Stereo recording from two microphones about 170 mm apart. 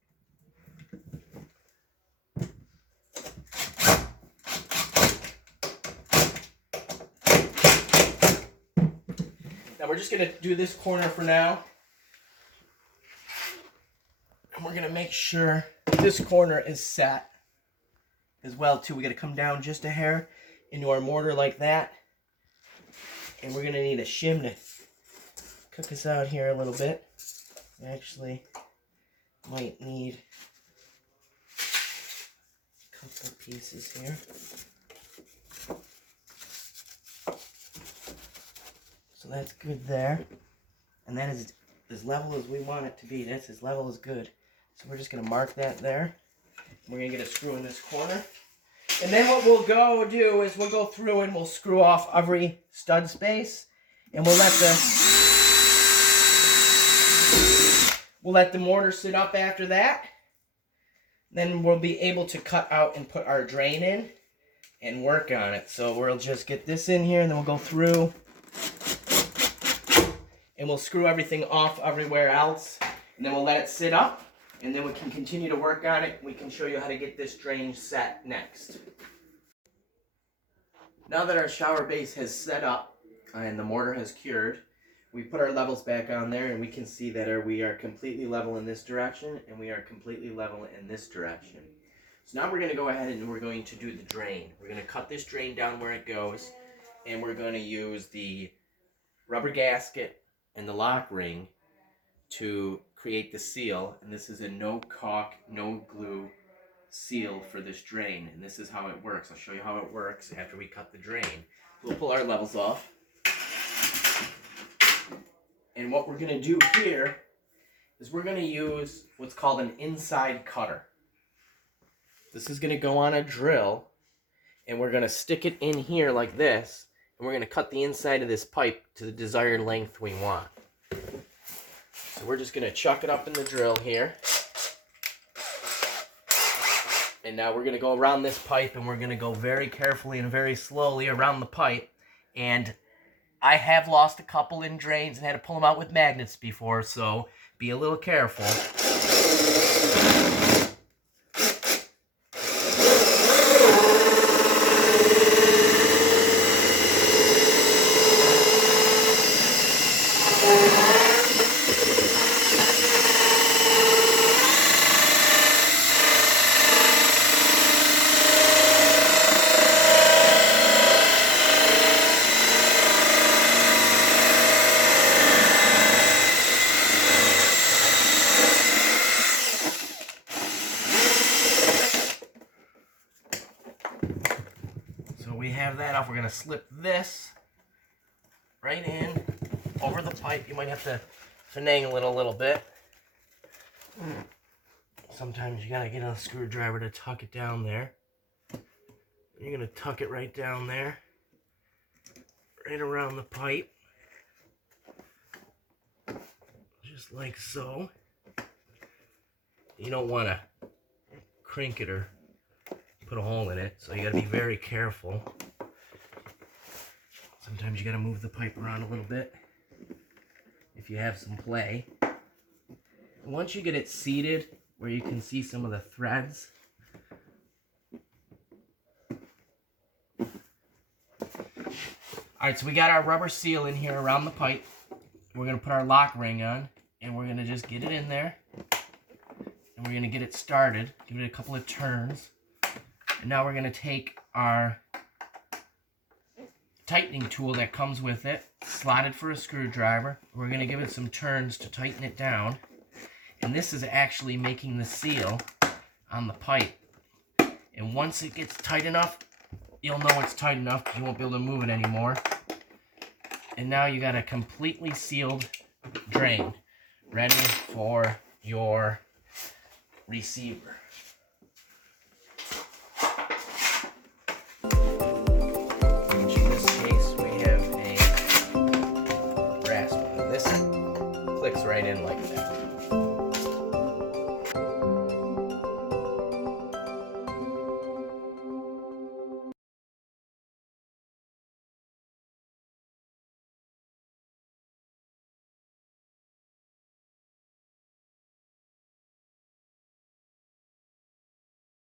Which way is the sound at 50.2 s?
60° left (ahead or behind).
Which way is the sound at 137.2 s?
25° left (ahead or behind).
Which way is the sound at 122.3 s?
50° left (ahead or behind).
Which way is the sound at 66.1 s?
40° left (ahead or behind).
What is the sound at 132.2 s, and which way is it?
Speech, 35° left (ahead or behind).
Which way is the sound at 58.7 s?
65° left (ahead or behind).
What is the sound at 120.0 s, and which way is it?
Speech, 10° left (ahead or behind).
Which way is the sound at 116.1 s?
40° left (ahead or behind).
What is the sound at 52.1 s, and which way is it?
Speech, 30° left (ahead or behind).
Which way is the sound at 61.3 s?
65° left (ahead or behind).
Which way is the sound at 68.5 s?
15° left (ahead or behind).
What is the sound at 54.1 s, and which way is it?
Drill, 25° left (ahead or behind).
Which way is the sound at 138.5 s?
10° left (ahead or behind).